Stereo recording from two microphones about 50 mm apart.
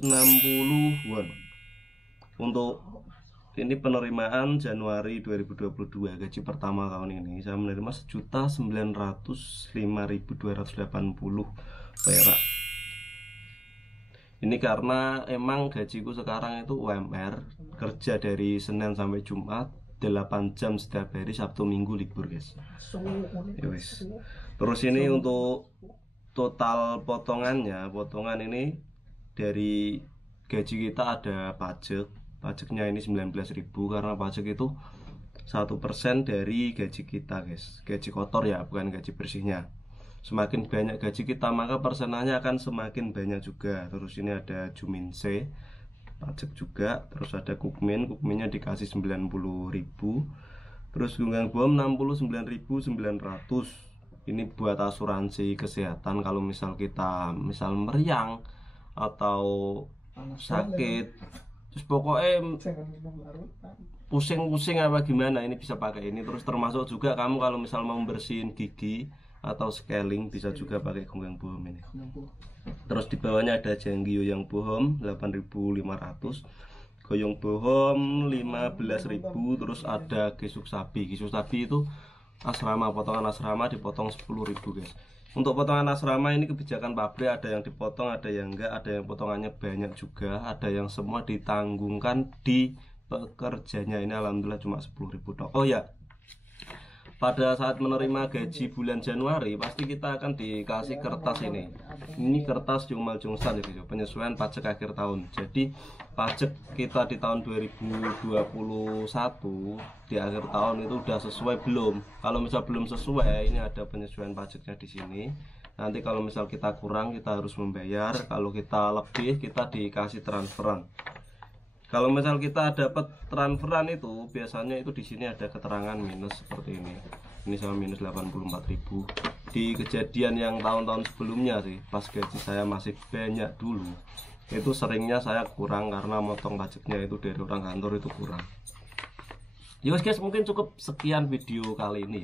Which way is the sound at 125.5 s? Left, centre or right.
Centre.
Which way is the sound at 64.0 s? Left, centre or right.
Centre.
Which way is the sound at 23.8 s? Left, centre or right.
Centre.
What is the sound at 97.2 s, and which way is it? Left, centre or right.
Speech, centre.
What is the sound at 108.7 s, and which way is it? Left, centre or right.
Speech, left.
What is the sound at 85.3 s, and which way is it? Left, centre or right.
Speech, centre.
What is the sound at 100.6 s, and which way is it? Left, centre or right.
Speech, centre.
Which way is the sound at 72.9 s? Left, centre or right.
Centre.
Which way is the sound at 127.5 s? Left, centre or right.
Centre.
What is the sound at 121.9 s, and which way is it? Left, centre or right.
A man's voice, centre.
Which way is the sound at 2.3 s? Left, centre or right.
Centre.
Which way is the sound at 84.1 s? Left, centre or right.
Centre.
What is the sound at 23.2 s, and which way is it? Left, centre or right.
Speech, left.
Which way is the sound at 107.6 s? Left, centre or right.
Left.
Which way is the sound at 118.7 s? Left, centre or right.
Centre.